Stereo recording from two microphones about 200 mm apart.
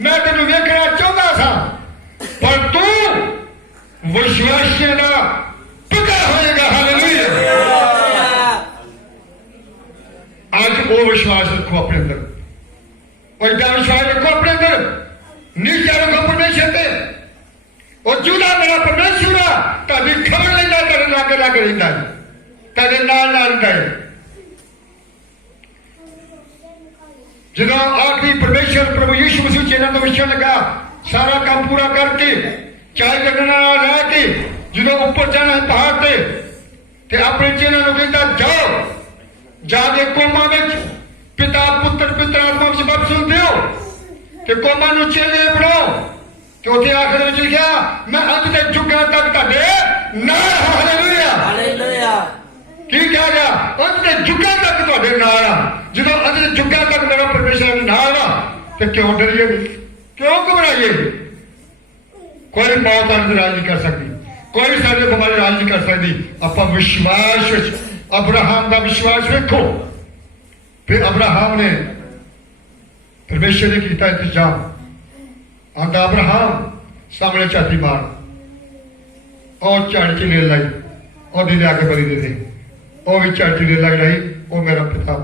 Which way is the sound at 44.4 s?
45° left (ahead or behind).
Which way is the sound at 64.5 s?
45° left (ahead or behind).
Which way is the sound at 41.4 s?
40° left (ahead or behind).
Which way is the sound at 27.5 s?
40° left (ahead or behind).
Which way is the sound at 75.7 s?
40° left (ahead or behind).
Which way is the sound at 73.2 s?
40° left (ahead or behind).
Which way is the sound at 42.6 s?
45° left (ahead or behind).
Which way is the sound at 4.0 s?
45° left (ahead or behind).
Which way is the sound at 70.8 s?
40° left (ahead or behind).